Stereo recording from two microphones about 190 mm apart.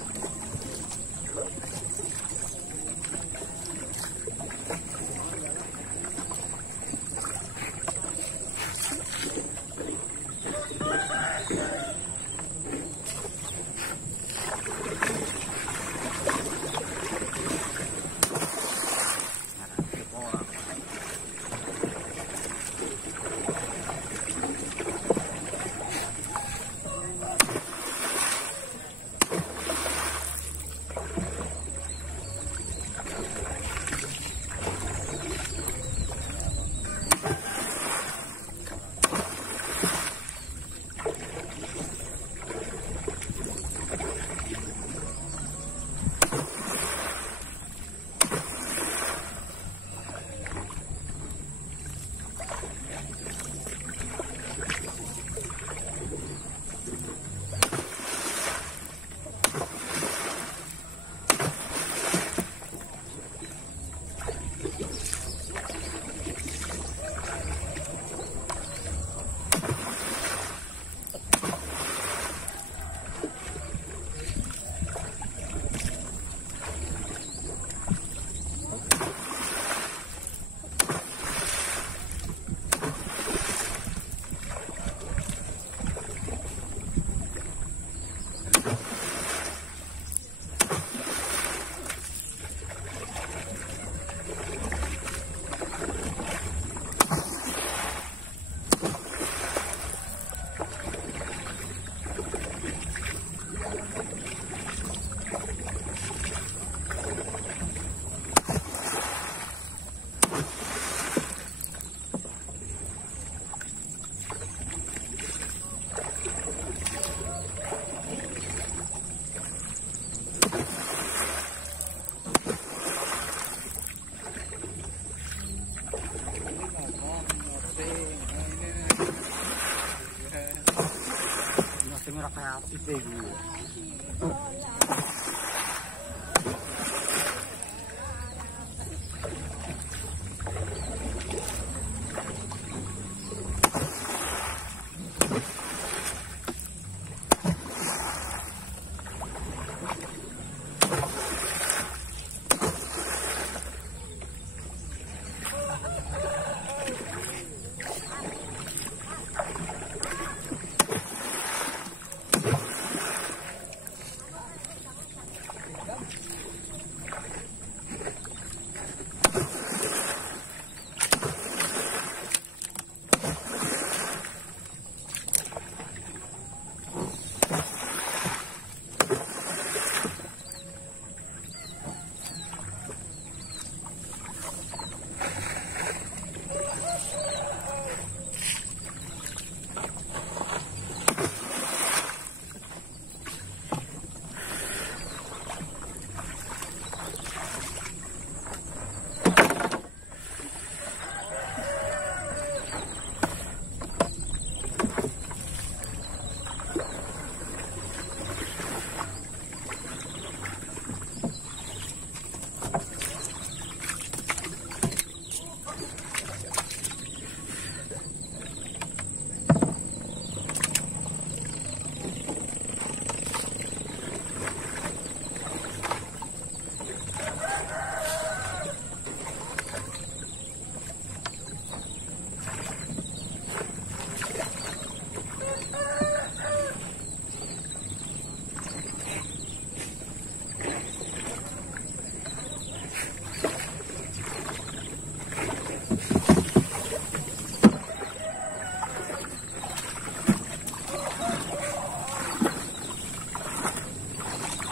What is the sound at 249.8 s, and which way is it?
Boat, 10° right (ahead or behind).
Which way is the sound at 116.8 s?
5° right (ahead or behind).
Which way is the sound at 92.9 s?
Centre (ahead or behind).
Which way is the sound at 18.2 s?
15° right (ahead or behind).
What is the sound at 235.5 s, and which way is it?
Chicken, 60° right (ahead or behind).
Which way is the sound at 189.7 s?
30° right (ahead or behind).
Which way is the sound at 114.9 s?
5° right (ahead or behind).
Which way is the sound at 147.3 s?
15° left (ahead or behind).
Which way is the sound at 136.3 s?
10° right (ahead or behind).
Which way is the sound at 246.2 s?
Centre (ahead or behind).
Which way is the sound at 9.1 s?
60° left (ahead or behind).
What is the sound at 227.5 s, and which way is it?
Chicken, 25° right (ahead or behind).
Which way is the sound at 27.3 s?
10° right (ahead or behind).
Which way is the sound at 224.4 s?
Centre (ahead or behind).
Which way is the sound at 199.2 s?
5° right (ahead or behind).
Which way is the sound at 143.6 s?
10° left (ahead or behind).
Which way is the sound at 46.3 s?
10° right (ahead or behind).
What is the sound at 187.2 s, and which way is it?
Chicken, 50° right (ahead or behind).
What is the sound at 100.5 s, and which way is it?
Boat, centre (ahead or behind).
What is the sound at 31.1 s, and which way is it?
Rowboat, centre (ahead or behind).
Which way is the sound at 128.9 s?
15° right (ahead or behind).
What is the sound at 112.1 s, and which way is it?
Rowboat, centre (ahead or behind).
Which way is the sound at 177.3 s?
10° left (ahead or behind).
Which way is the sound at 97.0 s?
15° left (ahead or behind).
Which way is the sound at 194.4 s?
10° right (ahead or behind).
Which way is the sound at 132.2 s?
5° right (ahead or behind).